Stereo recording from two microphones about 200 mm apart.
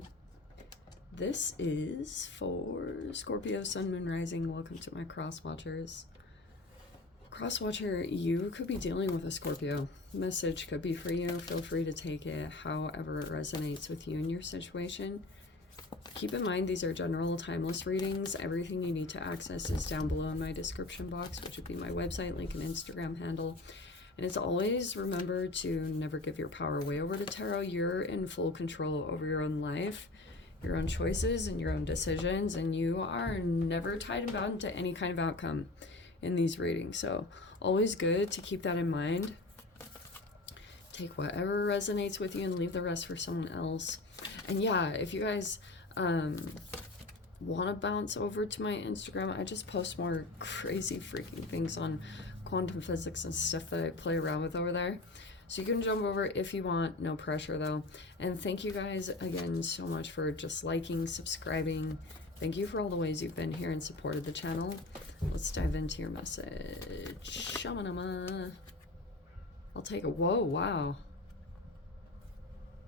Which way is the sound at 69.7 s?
65° left (ahead or behind).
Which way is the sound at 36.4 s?
65° left (ahead or behind).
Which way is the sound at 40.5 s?
65° left (ahead or behind).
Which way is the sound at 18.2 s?
65° left (ahead or behind).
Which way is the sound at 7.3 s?
65° left (ahead or behind).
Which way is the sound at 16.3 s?
65° left (ahead or behind).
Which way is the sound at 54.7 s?
65° left (ahead or behind).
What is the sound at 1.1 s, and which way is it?
Speech, 65° left (ahead or behind).